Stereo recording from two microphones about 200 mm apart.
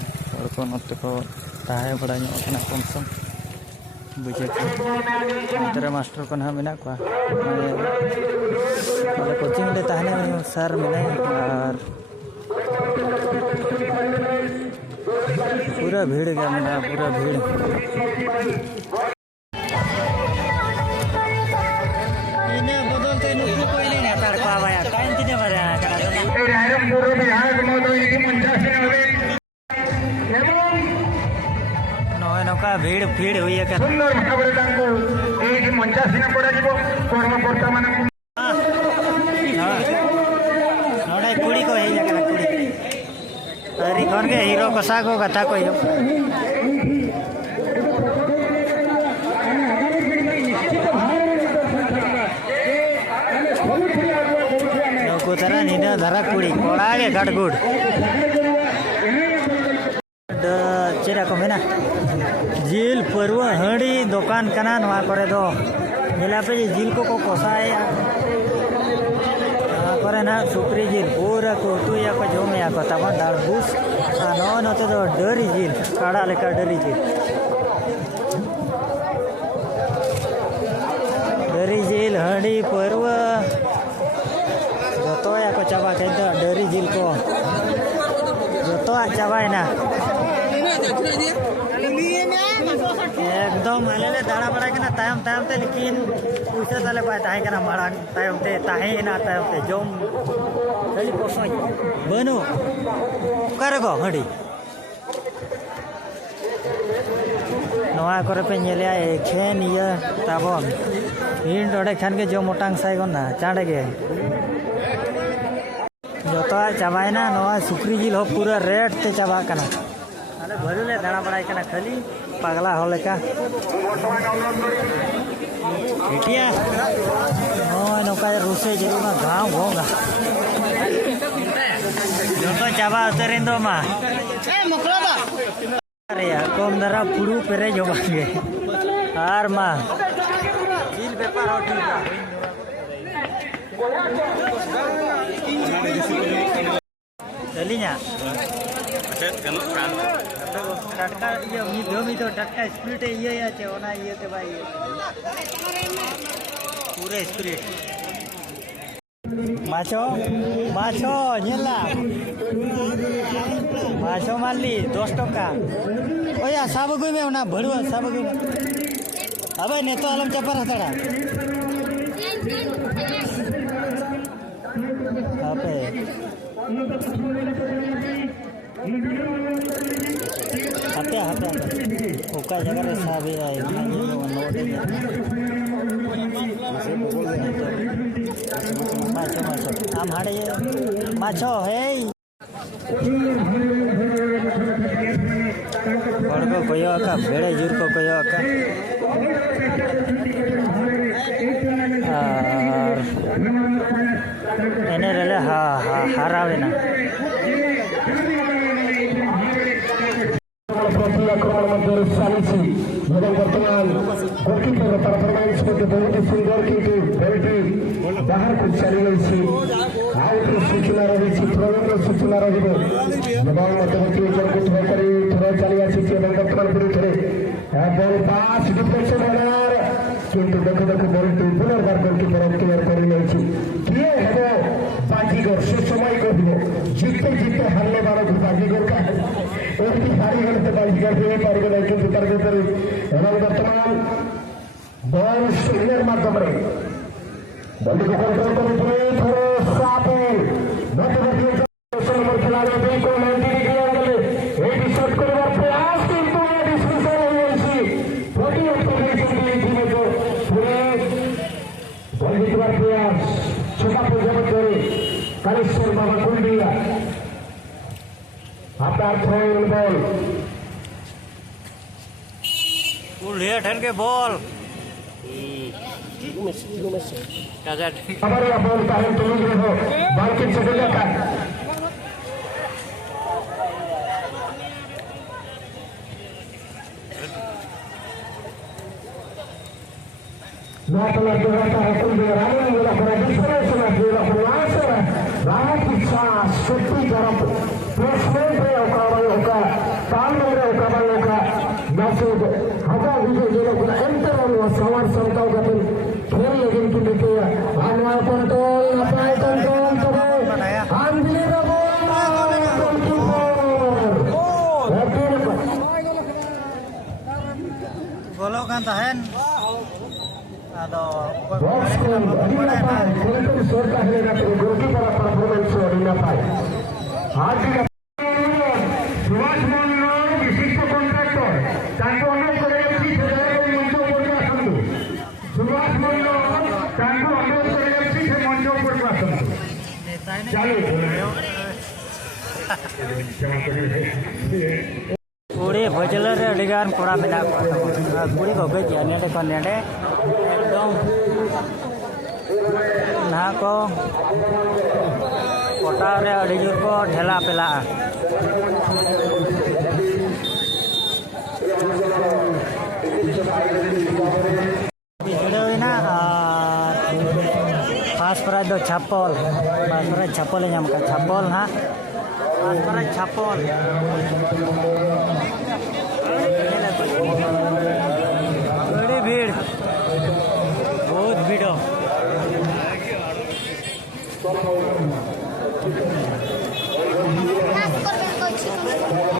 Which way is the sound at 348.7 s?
20° left (ahead or behind).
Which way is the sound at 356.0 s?
10° left (ahead or behind).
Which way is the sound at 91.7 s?
50° left (ahead or behind).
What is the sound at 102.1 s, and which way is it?
A man's voice, 40° left (ahead or behind).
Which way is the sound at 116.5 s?
15° left (ahead or behind).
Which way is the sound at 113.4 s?
5° right (ahead or behind).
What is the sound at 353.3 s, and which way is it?
Speech, 15° left (ahead or behind).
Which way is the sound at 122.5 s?
15° left (ahead or behind).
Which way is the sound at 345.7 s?
10° left (ahead or behind).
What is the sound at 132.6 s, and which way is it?
Speech, centre (ahead or behind).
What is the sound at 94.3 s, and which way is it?
A man's voice, centre (ahead or behind).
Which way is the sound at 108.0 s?
10° left (ahead or behind).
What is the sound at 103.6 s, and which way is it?
Speech, centre (ahead or behind).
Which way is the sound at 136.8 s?
5° left (ahead or behind).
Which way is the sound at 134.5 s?
45° right (ahead or behind).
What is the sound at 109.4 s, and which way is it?
Speech, 20° left (ahead or behind).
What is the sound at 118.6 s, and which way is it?
Speech, 15° left (ahead or behind).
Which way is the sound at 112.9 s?
15° right (ahead or behind).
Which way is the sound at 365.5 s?
20° left (ahead or behind).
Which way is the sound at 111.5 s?
Centre (ahead or behind).